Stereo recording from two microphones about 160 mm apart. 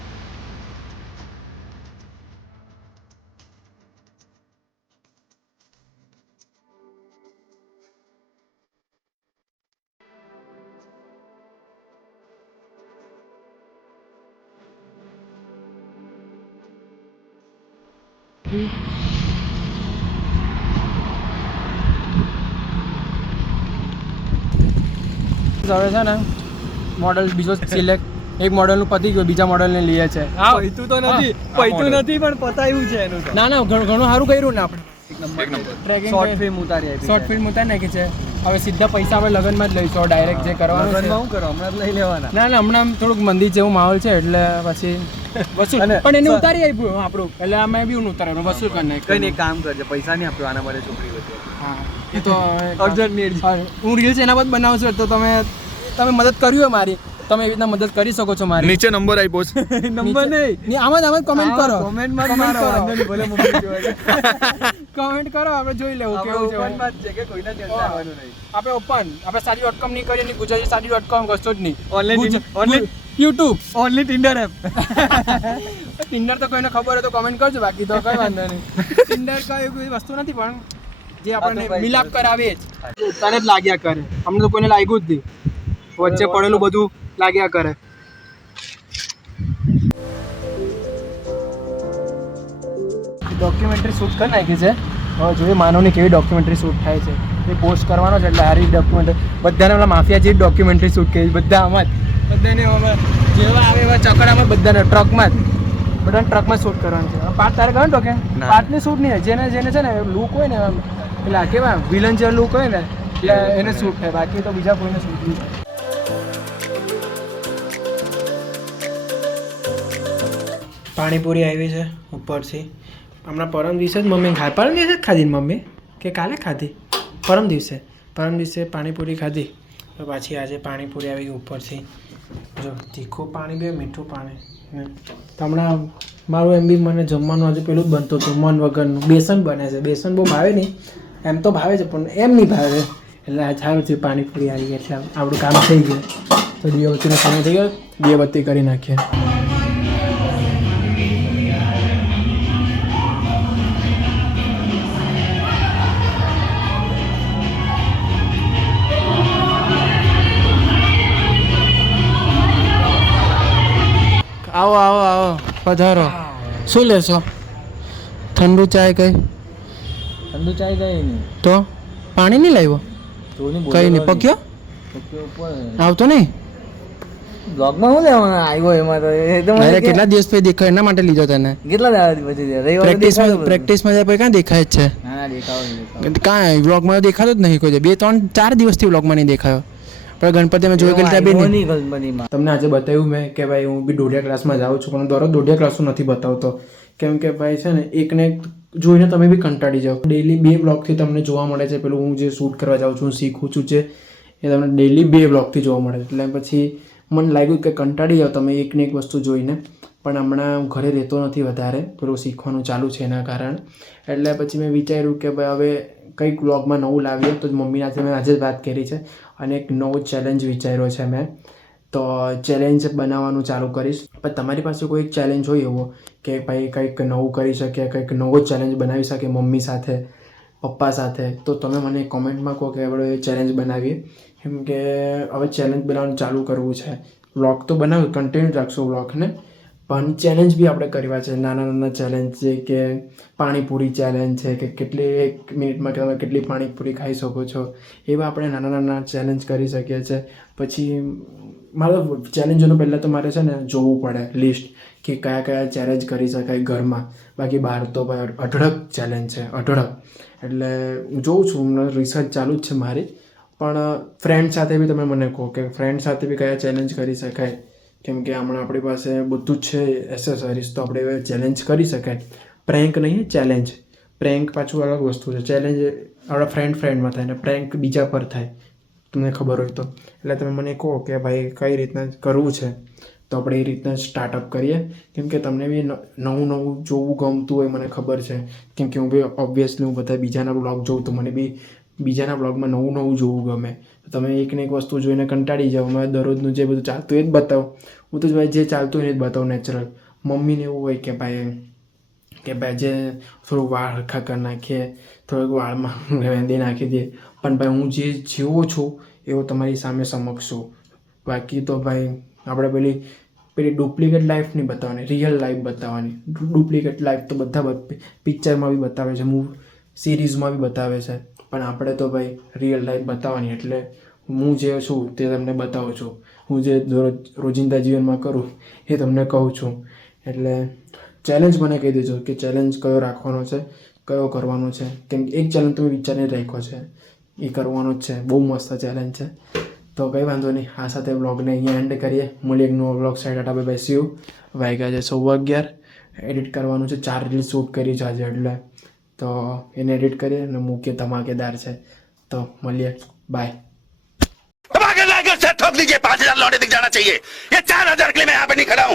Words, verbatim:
હવે છે ને મોડલ બીજો સિલેક્ટ એક મોડલનું પતી ગયું બીજા મોડલને લઈએ છે પૈતું તો નથી પૈતું નથી પણ પતાયું છે એનું ના ના ઘણું સારું કર્યું ને આપણે એક નંબર ટ્રેકિંગ શોર્ટ ફિલ્મ ઉતારી આપી શોર્ટ ફિલ્મ ઉતારી નાખી છે હવે સીધા પૈસા આપણે લગનમાં જ લઈશું ડાયરેક્ટ જે કરવાનું છે હું કરો હમણાં લઈ લેવાના ના ના હમણાં થોડુંક મંદી જેવું માહોલ છે એટલે પછી વસૂલ પણ એને ઉતારી આપ્યું આપણું એટલે અમે બી ઉતાર્યું વસૂલ કરી નાખ્યું કઈ નહીં કામ કરજે પૈસા નહીં આપ્યો આના માટે છોકરી વચ્ચે હા એ તો અર્જન્ટ નીડ હું રીલ્સ એના પર બનાવું છું તો તમે તમે મદદ કર્યું હોય મારી તમે એવી રીતના મદદ કરી શકો છો મારી નીચે નંબર આપ્યો છે નંબર નહીં આમ જ આમ જ કમેન્ટ કરો કોમેન્ટમાં મારો વાંધો નહીં ભલે મોકલી દો કમેન્ટ કરો આપણે જોઈ લેવું કેવું છે ઓપન વાત છે કે કોઈના ટેન્શન આવવાનું નહીં આપણે ઓપન આપણે સાડી ડોટ કોમ નહીં કરીએ ની ગુજરાતી સાડી ડોટ કોમ કશો જ નહીં online online YouTube only Tinder app Tinder તો કોઈને ખબર હોય તો કમેન્ટ કરજો બાકી તો કઈ વાંધો નહીં ટિન્ડર કઈ વસ્તુ નથી પણ જે આપણને મિલાપ કરાવે જ તને જ લાગ્યા કરે અમને તો કોઈને લાગ્યું જ નહીં વચ્ચે પડેલું બધું લાગ્યા કરે ડોક્યુમેન્ટરી શૂટ કરી નાખી છે હવે જોઈએ માનવની કેવી ડોક્યુમેન્ટરી શૂટ થાય છે એ પોસ્ટ કરવાનો છે એટલે સારી ડોક્યુમેન્ટરી બધાને પેલા માફિયા જેવી ડોક્યુમેન્ટરી શૂટ કરી બધા આમાં જ બધાને જેવા આવે એવા ચકડામાં બધાને ટ્રકમાં જ બધાને ટ્રકમાં શૂટ કરવાનું છે પાર્ટ તારે કહો ને તો કે પાર્ટની શૂટ નહીં જેને જેને છે ને લુક હોય ને પેલા કેવા વિલન જેવા લુક હોય ને એટલે એને શૂટ થાય બાકી તો બીજા કોઈને શૂટ નહીં થાય પાણીપુરી આવી છે ઉપરથી હમણાં પરમ દિવસે જ મમ્મી ખાય પરમ દિવસે જ ખાધી ને મમ્મી કે કાલે ખાધી પરમ દિવસે પરમ દિવસે પાણીપુરી ખાધી તો પાછી આજે પાણીપુરી આવી ગઈ ઉપરથી જો તીખું પાણી બે મીઠું પાણી ને હમણાં મારું એમ બી મને જમવાનું આજે પેલું જ બનતું હતું મન વગરનું બેસન બને છે બેસન બહુ ભાવે નહીં એમ તો ભાવે છે પણ એમ નહીં ભાવે એટલે આ સારું થયું પાણીપુરી આવી ગઈ એટલે આપણું કામ થઈ ગયું તો દીવાબત્તીનો સમય થઈ ગયો દીવાબત્તી કરી નાખીએ આવો આવો આવો પધારો શું લેશો ઠંડુ ચાય કઈ ઠંડુ ચાય કઈ નહીં તો પાણી નહીં લાવ્યો કઈ નહીં પક્યો આવતો નહીં બ્લોગમાં શું લેવાના આવ્યો એમાં તો કેટલા દિવસ પછી દેખાય એના માટે લીધો તને કેટલા દિવસ પછી પ્રેક્ટિસમાં જાય પછી ક્યાં દેખાય જ છે કાંઈ બ્લોગમાં દેખાતો જ નહીં કોઈ બે ત્રણ ચાર દિવસથી બ્લોગમાં નહીં દેખાયો પણ ગણપતિ અમે જોઈ ગયેલા બી નહીં તમને આજે બતાવ્યું મેં કે ભાઈ હું બી દોઢિયા ક્લાસમાં જાઉં છું પણ દરરોજ દોઢિયા ક્લાસ નથી બતાવતો કેમ કે ભાઈ છે ને એકને જોઈને તમે બી કંટાળી જાઓ. ડેલી બે બ્લોગથી તમને જોવા મળે છે પેલું હું જે શૂટ કરવા જાઉં છું, શીખું છું જે, એ તમને ડેલી બે બ્લોગથી જોવા મળે છે. એટલે પછી મને લાગ્યું કે કંટાળી જાઓ તમે એકને એક વસ્તુ જોઈને. પણ હમણાં હું ઘરે રહેતો નથી વધારે, પેલું શીખવાનું ચાલુ છે એના કારણે. એટલે પછી મેં વિચાર્યું કે ભાઈ હવે કંઈક વ્લોગમાં નવું લાવીએ. તો મમ્મીનાથી મેં આજે જ વાત કરી છે અને એક નવો ચેલેન્જ વિચાર્યો છે મેં. તો ચેલેન્જ બનાવવાનું ચાલુ કરીશ. પણ તમારી પાસે કોઈ ચેલેન્જ હોય એવો કે ભાઈ કંઈક નવું કરી શકે, કંઈક નવો ચેલેન્જ બનાવી શકે મમ્મી સાથે, પપ્પા સાથે, તો તમે મને કોમેન્ટમાં કહો કે આપણે ચેલેન્જ બનાવીએ. કેમ કે હવે ચેલેન્જ બનાવવાનું ચાલુ કરવું છે. વ્લોગ તો બનાવ્યું, કન્ટિન્યુ રાખશું વ્લોગને, પણ ચેલેન્જ બી આપણે કરવા છે. નાના નાના ચેલેન્જ છે કે પાણીપુરી ચેલેન્જ છે કે કેટલી એક મિનિટમાં કે તમે કેટલી પાણીપુરી ખાઈ શકો છો, એવા આપણે નાના નાના ચેલેન્જ કરી શકીએ છીએ. પછી મારે ચેલેન્જોનું પહેલાં તો મારે છે ને જોવું પડે લિસ્ટ કે કયા કયા ચેલેન્જ કરી શકાય ઘરમાં. બાકી બહાર તો ભાઈ અઢળક ચેલેન્જ છે, અઢળક. એટલે હું જોઉં છું, હમણાં રિસર્ચ ચાલુ જ છે મારી. પણ ફ્રેન્ડ સાથે બી તમે મને કહો કે ફ્રેન્ડ સાથે બી કયા ચેલેન્જ કરી શકાય. કેમ કે હમણાં આપણી પાસે બધું જ છે એસેસરીઝ, તો આપણે ચેલેન્જ કરી શકાય. પ્રેન્ક નહીં, ચેલેન્જ. પ્રેન્ક પાછું અલગ વસ્તુ છે. ચેલેન્જ આપણા ફ્રેન્ડ ફ્રેન્ડમાં થાય ને પ્રેન્ક બીજા પર થાય, તમને ખબર હોય તો. એટલે તમે મને કહો કે ભાઈ કઈ રીતના કરવું છે, તો આપણે એ રીતના સ્ટાર્ટઅપ કરીએ. કેમ કે તમને બી નવું નવું જોવું ગમતું હોય, મને ખબર છે. કેમ કે હું બી ઓબ્વિયસલી હું બધા બીજાના બ્લોગ જોઉં, તો મને બી બીજાના બ્લોગમાં નવું નવું જોવું ગમે. તમે એકને એક વસ્તુ જોઈને કંટાળી જાઓ. મેં દરરોજનું જે બધું ચાલતું એ જ બતાવું. હું તો ભાઈ જે ચાલતું હોય એ જ બતાવું નેચરલ. મમ્મીને એવું હોય કે ભાઈ કે ભાઈ જે થોડું વાળ હરખા કરી નાખીએ, થોડુંક વાળમાં મહેંદી નાખી દે. પણ ભાઈ હું જે જેવો છું એવો તમારી સામે સમક્ષ છું. બાકી તો ભાઈ આપણે પેલી પેલી ડુપ્લિકેટ લાઈફ નહીં બતાવવાની, રિયલ લાઈફ બતાવવાની. ડુપ્લિકેટ લાઈફ તો બધા પિક્ચરમાં બી બતાવે છે, મૂવી સિરીઝમાં બી બતાવે છે. પણ આપણે તો ભાઈ રિયલ લાઈફ બતાવવાની. એટલે હું જે છું તે તમને બતાવું છું. હું જે રોજ રોજિંદા જીવનમાં કરું એ તમને કહું છું. એટલે ચેલેન્જ મને કહી દેજો કે ચેલેન્જ કયો રાખવાનો છે, કયો કરવાનો છે. કેમ કે એક ચેલેન્જ તમે વિચારીને રાખ્યો છે, એ કરવાનો જ છે. બહુ મસ્ત ચેલેન્જ છે. તો કંઈ વાંધો નહીં, આ સાથે વ્લોગને અહીંયા એન્ડ કરીએ. મળીએ એક નવો વ્લોગ સાઈડ આપણે બેસ્યું. વાગ્યા છે સવા અગિયાર. એડિટ કરવાનું છે, ચાર રીલ શૂટ કરી છે આજે. એટલે તો એને એડિટ કરીએ અને મૂકીએ. ધમાકેદાર છે. તો મળીએ, બાય. ठोक दीजिए, पांच हजार लौटे दिख जाना चाहिए. ये चार हजार के लिए मैं यहाँ पे नहीं खड़ा हूँ.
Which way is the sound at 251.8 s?
15° left (ahead or behind).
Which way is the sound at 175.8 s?
45° right (ahead or behind).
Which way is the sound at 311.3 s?
10° left (ahead or behind).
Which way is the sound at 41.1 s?
15° left (ahead or behind).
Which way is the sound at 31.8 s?
Centre (ahead or behind).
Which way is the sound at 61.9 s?
5° right (ahead or behind).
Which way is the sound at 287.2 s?
20° left (ahead or behind).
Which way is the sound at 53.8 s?
50° left (ahead or behind).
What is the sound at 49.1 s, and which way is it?
Speech, 10° left (ahead or behind).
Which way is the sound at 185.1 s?
25° left (ahead or behind).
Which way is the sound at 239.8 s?
15° left (ahead or behind).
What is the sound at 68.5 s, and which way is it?
Speech, 40° left (ahead or behind).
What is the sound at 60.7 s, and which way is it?
Speech, 35° left (ahead or behind).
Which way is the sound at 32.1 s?
15° left (ahead or behind).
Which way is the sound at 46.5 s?
70° left (ahead or behind).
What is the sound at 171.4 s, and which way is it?
A man's voice, 50° right (ahead or behind).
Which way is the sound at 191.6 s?
15° left (ahead or behind).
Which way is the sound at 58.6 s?
10° left (ahead or behind).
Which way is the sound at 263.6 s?
15° left (ahead or behind).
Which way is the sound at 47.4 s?
45° left (ahead or behind).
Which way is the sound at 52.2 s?
35° left (ahead or behind).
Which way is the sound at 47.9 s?
55° left (ahead or behind).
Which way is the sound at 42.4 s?
40° left (ahead or behind).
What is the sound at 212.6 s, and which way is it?
A man's voice, 5° left (ahead or behind).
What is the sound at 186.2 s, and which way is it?
A man's voice, 55° right (ahead or behind).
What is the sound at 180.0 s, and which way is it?
A man's voice, 50° right (ahead or behind).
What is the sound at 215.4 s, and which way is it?
Speech, 15° left (ahead or behind).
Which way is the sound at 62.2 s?
10° left (ahead or behind).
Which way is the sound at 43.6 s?
30° left (ahead or behind).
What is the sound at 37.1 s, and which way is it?
Speech, 55° left (ahead or behind).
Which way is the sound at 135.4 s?
20° left (ahead or behind).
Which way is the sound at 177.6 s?
25° left (ahead or behind).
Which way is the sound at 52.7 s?
10° left (ahead or behind).